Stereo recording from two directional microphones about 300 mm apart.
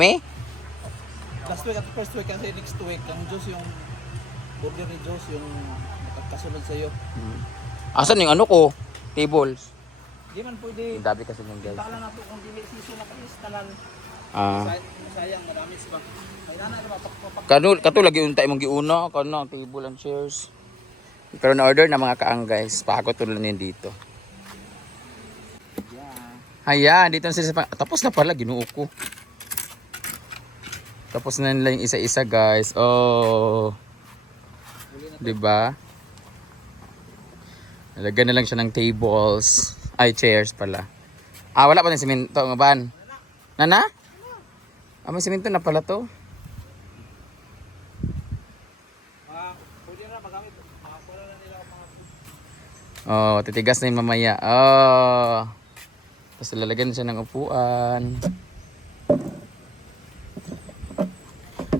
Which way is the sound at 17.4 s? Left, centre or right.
Centre.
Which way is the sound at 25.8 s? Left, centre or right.
Centre.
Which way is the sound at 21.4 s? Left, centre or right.
Centre.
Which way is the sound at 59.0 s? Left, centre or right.
Centre.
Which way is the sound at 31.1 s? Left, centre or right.
Centre.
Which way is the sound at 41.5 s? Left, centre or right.
Centre.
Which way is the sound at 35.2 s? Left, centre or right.
Centre.